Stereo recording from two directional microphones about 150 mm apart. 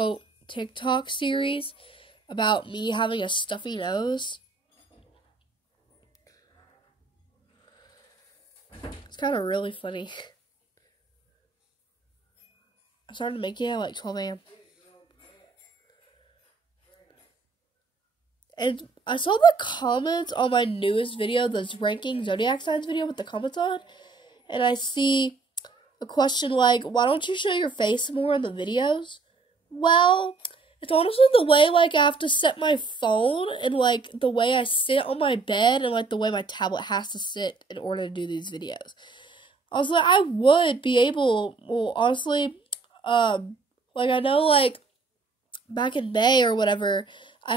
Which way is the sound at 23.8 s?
30° left (ahead or behind).